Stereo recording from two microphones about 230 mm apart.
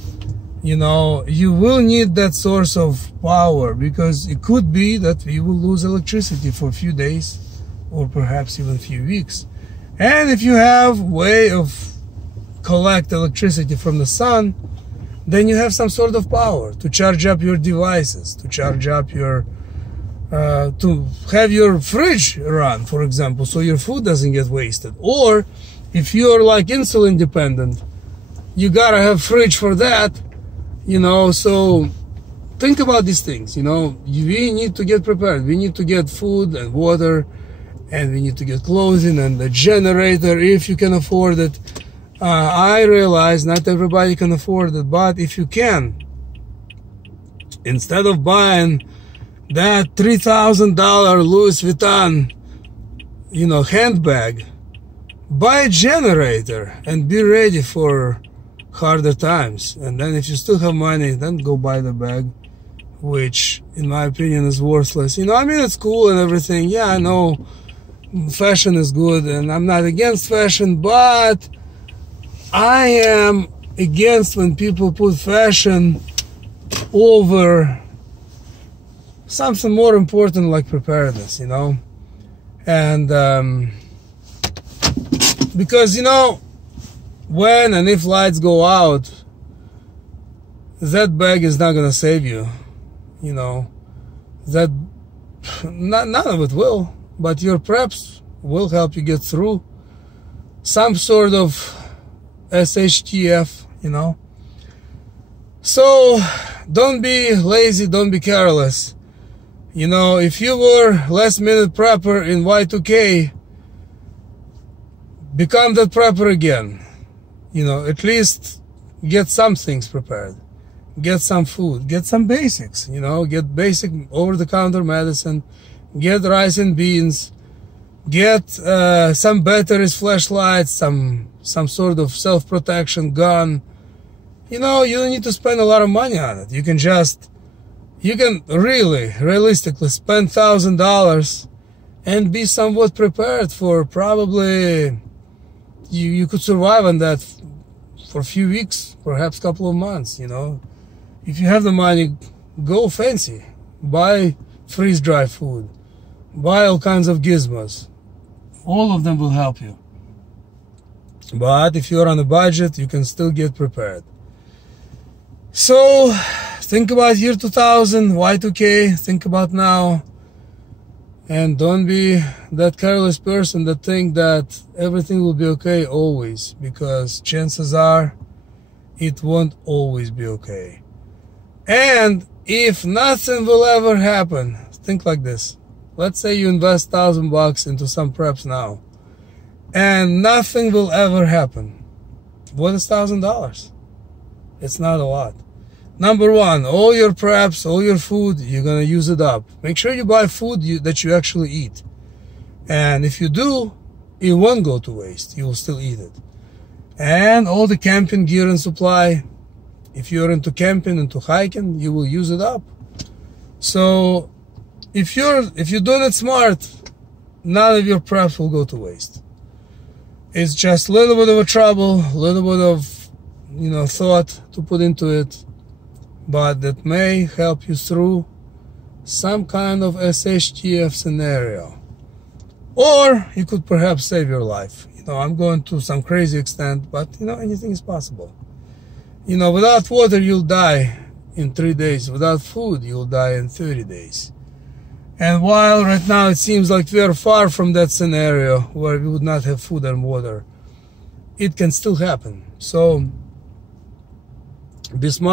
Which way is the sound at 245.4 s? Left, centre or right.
Centre.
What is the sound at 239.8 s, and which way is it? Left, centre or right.
Speech, centre.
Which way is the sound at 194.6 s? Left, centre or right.
Centre.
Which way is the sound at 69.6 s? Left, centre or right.
Centre.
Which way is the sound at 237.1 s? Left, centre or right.
Centre.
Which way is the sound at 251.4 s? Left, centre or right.
Centre.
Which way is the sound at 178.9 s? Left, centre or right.
Centre.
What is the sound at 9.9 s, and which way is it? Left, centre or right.
Speech, centre.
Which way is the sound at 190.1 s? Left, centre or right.
Centre.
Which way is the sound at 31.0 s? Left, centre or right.
Centre.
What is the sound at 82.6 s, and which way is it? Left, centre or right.
Speech, centre.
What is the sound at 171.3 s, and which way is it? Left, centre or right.
Speech, centre.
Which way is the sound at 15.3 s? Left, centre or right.
Centre.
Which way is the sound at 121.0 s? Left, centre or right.
Centre.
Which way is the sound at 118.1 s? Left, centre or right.
Centre.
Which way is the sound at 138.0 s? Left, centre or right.
Centre.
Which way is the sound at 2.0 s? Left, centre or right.
Centre.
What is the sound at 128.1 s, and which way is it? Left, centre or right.
Speech, centre.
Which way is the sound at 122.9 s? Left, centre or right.
Centre.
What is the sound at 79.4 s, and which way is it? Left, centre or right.
Speech, centre.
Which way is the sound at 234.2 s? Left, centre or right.
Centre.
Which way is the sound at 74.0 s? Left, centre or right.
Centre.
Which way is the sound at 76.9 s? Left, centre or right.
Centre.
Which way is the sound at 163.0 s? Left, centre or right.
Centre.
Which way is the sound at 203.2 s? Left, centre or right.
Centre.